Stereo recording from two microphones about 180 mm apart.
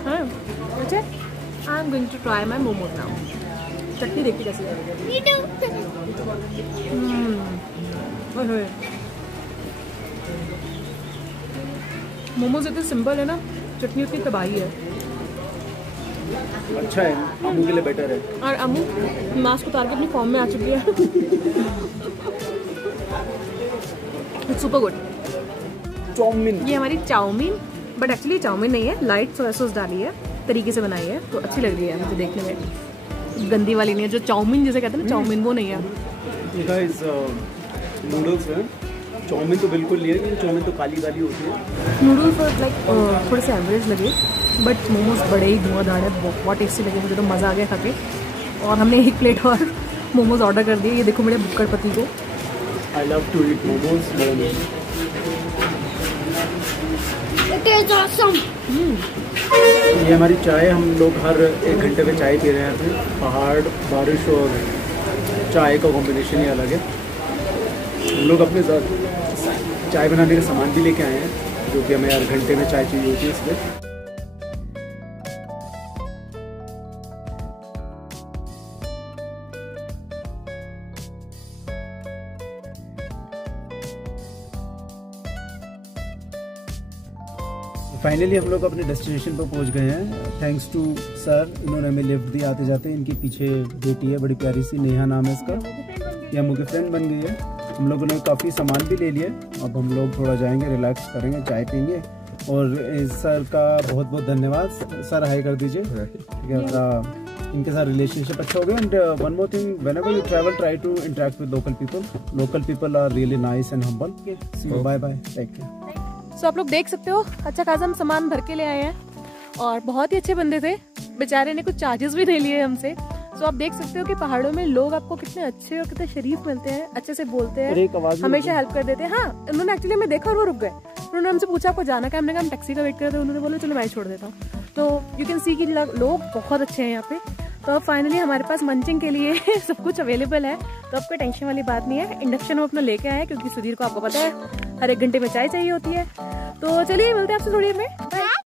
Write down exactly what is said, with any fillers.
Okay, I'm going to try my momos now. Chutney dekhi kaisi hai. Me too. Hmm. Oi oi. Momos इतने simple है ना, चटनी उतनी तबाही है. अच्छा है, अमू के लिए बेटर है. और अमू मास्क उतार के अपनी फॉर्म में आ चुकी है. It's super good. चाउमीन. ये हमारी चाउमीन, बट एक्चुअली चाउमीन नहीं है, लाइट सोया सॉस डाली है, तरीके से बनाई है, तो अच्छी लग रही है मुझे देखने में. गंदी वाली नहीं है, जो चाउमीन जैसे कहते हैं ना चाउमीन, वो नहीं है. गाइस नूडल्स है, चाउमीन तो बिल्कुल नहीं है, क्योंकि चाउमीन तो काली वाली होती है. नूडल्स और लाइक थोड़े से एवरेज लगे, बट मोमोज बड़े ही धुआंधार है, बहुत टेस्टी लगे मुझे, तो मज़ा आ गया खा के. और हमने एक प्लेट और मोमोज ऑर्डर कर दिए. ये देखो मेरे बुक्कड़ पति को. I love to eat momos. It's awesome. ये हमारी चाय, हम लोग हर एक घंटे में चाय पी रहे हैं. पहाड़, बारिश और चाय का कॉम्बिनेशन ही अलग है. हम लोग अपने साथ चाय बनाने का सामान भी लेके आए हैं, जो कि हमें हर घंटे में चाय चाहिए होती है इसलिए. फाइनली हम लोग अपने डेस्टिनेशन पर पहुंच गए हैं. थैंक्स टू सर, इन्होंने हमें लिफ्ट दी आते जाते. इनके पीछे बेटी है बड़ी प्यारी सी, नेहा नाम है इसका. ये हम लोग के फ्रेंड बन गई है. हम लोगों ने काफ़ी सामान भी ले लिया. अब हम लोग थोड़ा जाएंगे, रिलैक्स करेंगे, चाय पीएंगे. और सर का बहुत बहुत धन्यवाद. सर हाई कर दीजिए. ठीक है, इनके साथ रिलेशनशिप अच्छा हो गया. And one more thing, whenever you travel try to interact with local people. Local people are really nice and humble. C you, bye bye, take care. सो आप लोग देख सकते हो, अच्छा खासा हम सामान भर के ले आए हैं. और बहुत ही अच्छे बंदे थे, बेचारे ने कुछ चार्जेस भी नहीं लिए हमसे. सो आप देख सकते हो कि पहाड़ों में लोग आपको कितने अच्छे और कितने शरीफ मिलते हैं, अच्छे से बोलते हैं, हमेशा हेल्प कर देते हैं. हाँ, उन्होंने एक्चुअली हमें देखा और वो रुक गए. उन्होंने हमसे पूछा आपको जाना क्या, हमने कहा हम टैक्सी का वेट कर रहे थे. उन्होंने बोला चलो मैं छोड़ देता हूँ. तो यू कैन सी कि लोग बहुत अच्छे हैं यहाँ पे. तो अब फाइनली हमारे पास मंचिंग के लिए सब कुछ अवेलेबल है, तो आपको टेंशन वाली बात नहीं है. इंडक्शन हम अपना लेके आए, क्योंकि सुधीर को आपको पता है हर एक घंटे में चाय चाहिए होती है. तो चलिए मिलते हैं आपसे थोड़ी देर में.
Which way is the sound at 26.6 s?
5° left (ahead or behind).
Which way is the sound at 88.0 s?
5° left (ahead or behind).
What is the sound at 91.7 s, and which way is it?
Speech, 25° left (ahead or behind).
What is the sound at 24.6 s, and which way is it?
Music, 5° left (ahead or behind).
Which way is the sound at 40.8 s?
Centre (ahead or behind).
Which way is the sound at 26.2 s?
15° right (ahead or behind).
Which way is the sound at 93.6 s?
Centre (ahead or behind).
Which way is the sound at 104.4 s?
Centre (ahead or behind).